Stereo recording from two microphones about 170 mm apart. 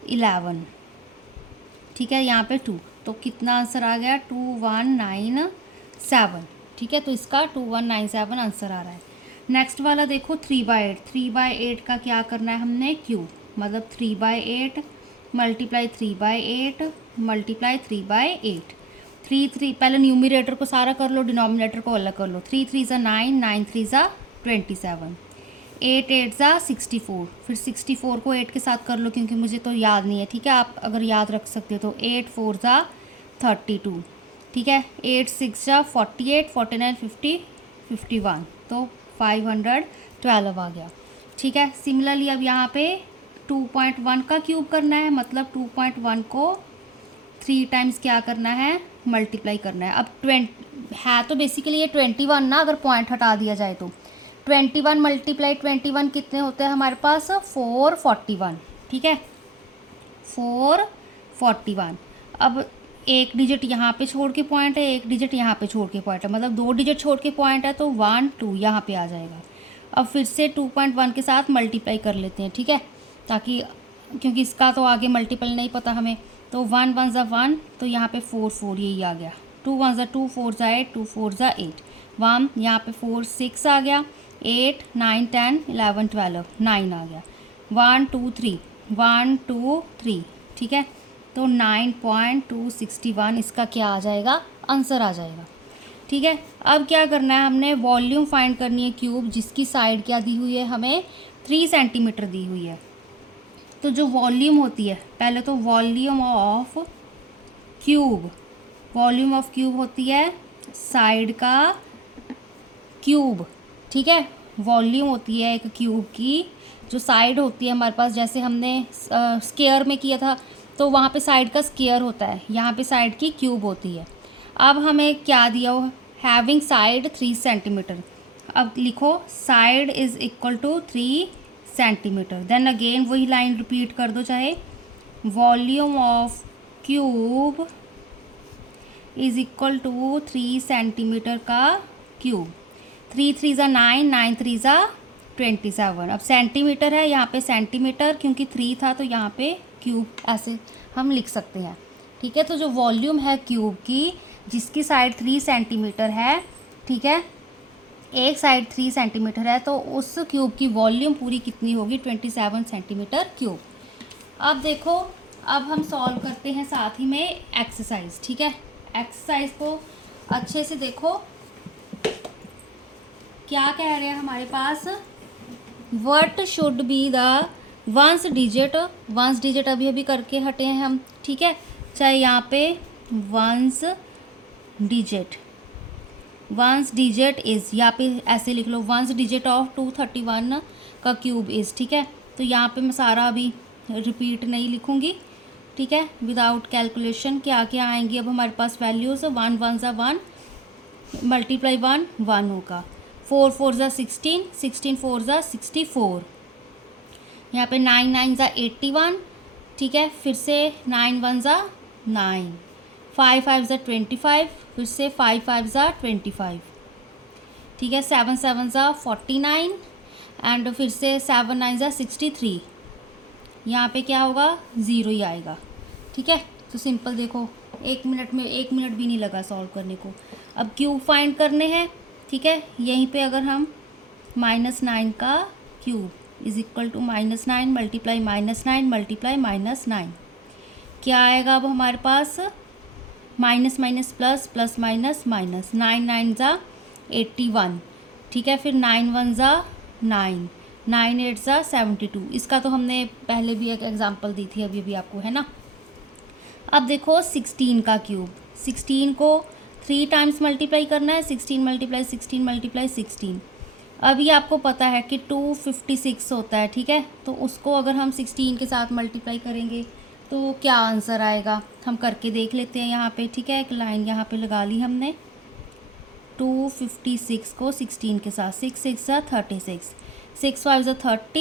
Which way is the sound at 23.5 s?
45° right (ahead or behind).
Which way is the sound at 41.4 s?
45° right (ahead or behind).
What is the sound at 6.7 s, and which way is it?
A woman's voice, 30° right (ahead or behind).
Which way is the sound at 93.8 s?
30° right (ahead or behind).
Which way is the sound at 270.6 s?
25° right (ahead or behind).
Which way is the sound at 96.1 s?
40° right (ahead or behind).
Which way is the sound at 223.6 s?
35° right (ahead or behind).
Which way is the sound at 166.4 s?
35° right (ahead or behind).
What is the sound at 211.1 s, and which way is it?
A woman's voice, 40° right (ahead or behind).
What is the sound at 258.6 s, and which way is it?
A woman's voice, 45° right (ahead or behind).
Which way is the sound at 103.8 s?
55° right (ahead or behind).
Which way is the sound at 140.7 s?
45° right (ahead or behind).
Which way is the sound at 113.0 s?
35° right (ahead or behind).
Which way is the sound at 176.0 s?
20° right (ahead or behind).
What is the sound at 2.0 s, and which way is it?
A woman's voice, 45° right (ahead or behind).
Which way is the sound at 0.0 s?
45° right (ahead or behind).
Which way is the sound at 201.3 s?
40° right (ahead or behind).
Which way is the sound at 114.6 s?
40° right (ahead or behind).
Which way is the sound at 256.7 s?
45° right (ahead or behind).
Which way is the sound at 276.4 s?
45° right (ahead or behind).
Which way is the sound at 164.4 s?
30° right (ahead or behind).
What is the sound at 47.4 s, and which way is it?
A woman's voice, 50° right (ahead or behind).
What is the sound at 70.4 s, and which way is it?
A woman's voice, 45° right (ahead or behind).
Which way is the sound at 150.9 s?
15° right (ahead or behind).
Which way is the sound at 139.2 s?
45° right (ahead or behind).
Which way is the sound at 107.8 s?
50° right (ahead or behind).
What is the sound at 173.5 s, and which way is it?
A woman's voice, 35° right (ahead or behind).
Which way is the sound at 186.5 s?
45° right (ahead or behind).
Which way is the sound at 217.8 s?
35° right (ahead or behind).